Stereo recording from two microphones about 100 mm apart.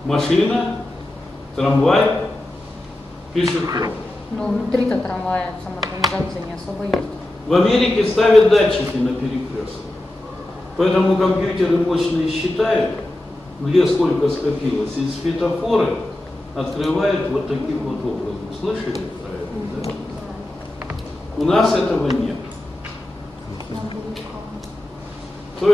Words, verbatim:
Машина, трамвай, пешеход. Ну, внутри-то трамвая самоорганизации не особо есть. В Америке ставят датчики на перекрестках. Поэтому компьютеры мощные считают, где сколько скопилось. И светофоры открывают вот таким вот образом. Слышали про это? Да? У нас этого нет.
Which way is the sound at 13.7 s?
Centre (ahead or behind).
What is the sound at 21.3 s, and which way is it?
A man's voice, 5° left (ahead or behind).